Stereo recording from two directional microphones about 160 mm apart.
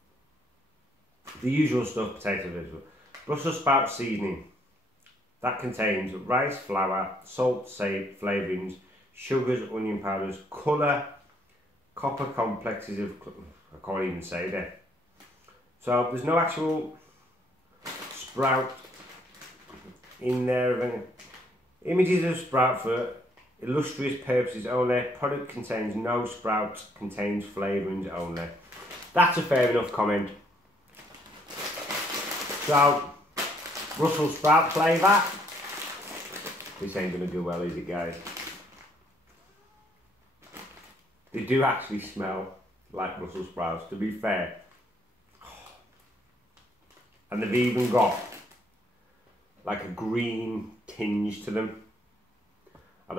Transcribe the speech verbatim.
The usual stuff, potato vegetable. Brussels sprout seasoning. That contains rice, flour, salt, sage, flavourings, sugars, onion powders, colour, copper complexes of... I can't even say that. So there's no actual sprout in there. Images of sprout for illustrious purposes only. Product contains no sprout, contains flavourings only. That's a fair enough comment. So, Brussels sprout flavour. This ain't going to do well, is it, guys? They do actually smell like Brussels sprouts, to be fair. And they've even got like a green tinge to them. I don't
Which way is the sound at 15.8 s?
15° right (ahead or behind).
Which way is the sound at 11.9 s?
15° right (ahead or behind).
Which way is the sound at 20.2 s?
15° right (ahead or behind).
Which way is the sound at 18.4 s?
15° right (ahead or behind).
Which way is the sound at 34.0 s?
10° right (ahead or behind).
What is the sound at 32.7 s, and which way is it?
Speech, 10° right (ahead or behind).